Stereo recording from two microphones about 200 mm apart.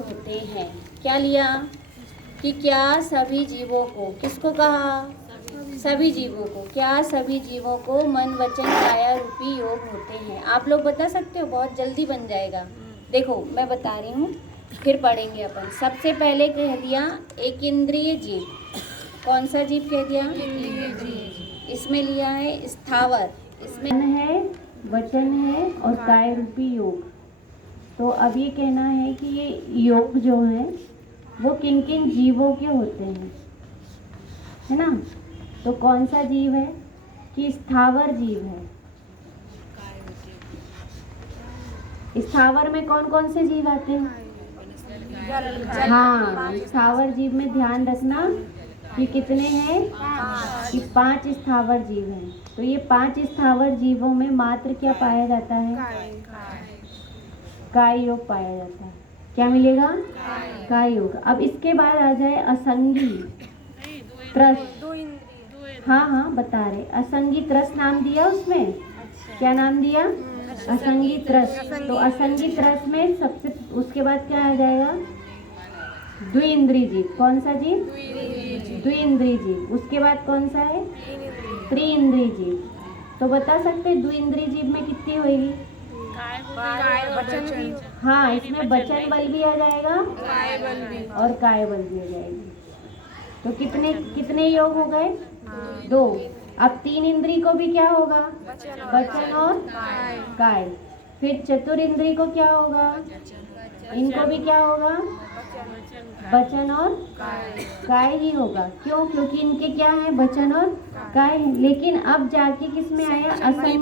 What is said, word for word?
होते हैं। क्या लिया कि क्या सभी जीवों को, किसको कहा? सभी जीवों को। क्या सभी जीवों को मन वचन काया रूपी योग होते हैं? आप लोग बता सकते हो? बहुत जल्दी बन जाएगा। देखो मैं बता रही हूँ, फिर पढ़ेंगे अपन। सबसे पहले कह दिया एक इंद्रिय जीव। कौन सा जीव कह दिया? जीव। इसमें लिया है स्थावर, इसमें है वचन है और काय रूपी योग। तो अब ये कहना है कि ये योग जो है वो किन किन जीवों के होते हैं, है ना? तो कौन सा जीव है कि स्थावर जीव है। स्थावर में कौन कौन से जीव आते हैं? हाँ, स्थावर जीव में ध्यान रखना कि कितने हैं कि पांच स्थावर जीव हैं। तो ये पांच स्थावर जीवों में मात्र क्या पाया जाता है? काय योग पाया जाता है। क्या मिलेगा? काय योग। अब इसके बाद आ जाए असंगी त्रस। हाँ हाँ बता रहे, असंगी त्रस नाम दिया उसमें। क्या नाम दिया? असंगी त्रस। तो असंगी त्रस में सबसे उसके बाद क्या आ जाएगा? द्विइंद्रिय जीव। कौन सा जीव? द्विइंद्रिय जीव। उसके बाद कौन सा है? त्रिइंद्रिय जीव। तो बता सकते द्विइंद्रिय जीव में कितनी होगी? हाँ, इसमें वचन बल भी आ जाएगा और काय बल भी आ जाएगी। तो कितने कितने योग हो गए? दो। अब तीन इंद्रिय को भी क्या होगा? वचन और काय। फिर चतुर इंद्रिय को क्या होगा? इनको भी क्या होगा? वचन और काय ही होगा। क्यों? क्योंकि इनके क्या है? वचन और काय है। लेकिन अब जाके किस में आया? असंग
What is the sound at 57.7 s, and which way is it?
A woman's voice, 55° left (ahead or behind).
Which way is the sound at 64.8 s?
10° right (ahead or behind).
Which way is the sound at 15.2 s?
45° left (ahead or behind).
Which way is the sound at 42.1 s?
55° left (ahead or behind).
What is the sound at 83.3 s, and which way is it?
A woman's voice, 55° left (ahead or behind).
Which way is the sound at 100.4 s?
55° left (ahead or behind).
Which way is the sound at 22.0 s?
50° left (ahead or behind).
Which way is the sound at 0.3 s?
55° left (ahead or behind).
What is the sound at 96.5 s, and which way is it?
A woman's voice, 55° left (ahead or behind).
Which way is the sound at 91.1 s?
60° left (ahead or behind).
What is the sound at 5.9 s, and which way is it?
A woman's voice, 55° left (ahead or behind).